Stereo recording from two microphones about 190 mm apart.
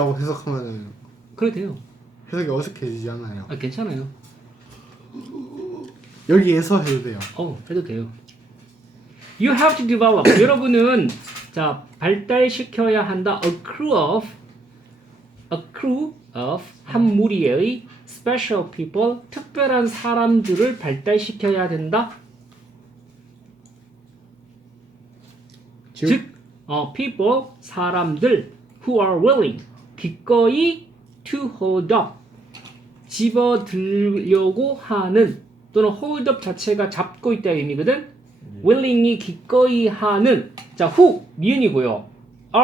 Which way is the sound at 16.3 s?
Centre (ahead or behind).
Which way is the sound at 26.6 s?
Centre (ahead or behind).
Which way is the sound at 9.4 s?
5° right (ahead or behind).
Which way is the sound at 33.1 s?
Centre (ahead or behind).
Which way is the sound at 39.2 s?
5° right (ahead or behind).